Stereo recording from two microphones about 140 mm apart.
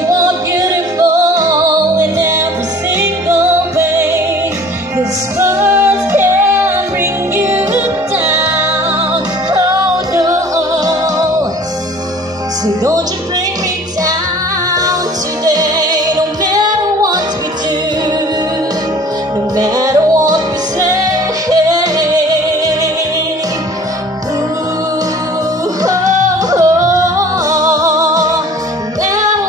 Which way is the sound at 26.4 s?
25° right (ahead or behind).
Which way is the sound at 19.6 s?
25° right (ahead or behind).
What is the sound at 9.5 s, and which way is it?
Music, 30° right (ahead or behind).